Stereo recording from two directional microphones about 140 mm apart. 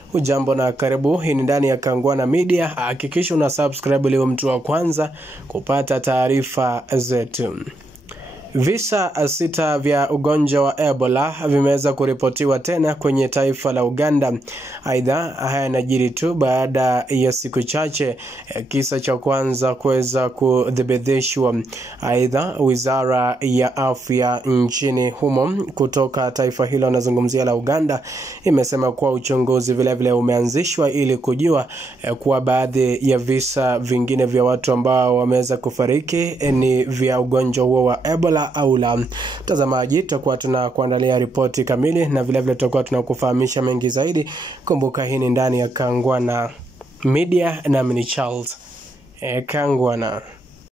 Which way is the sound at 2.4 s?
15° right (ahead or behind).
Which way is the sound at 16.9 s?
20° right (ahead or behind).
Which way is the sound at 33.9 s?
20° right (ahead or behind).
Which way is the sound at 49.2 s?
20° right (ahead or behind).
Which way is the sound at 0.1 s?
20° right (ahead or behind).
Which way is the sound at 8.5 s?
20° right (ahead or behind).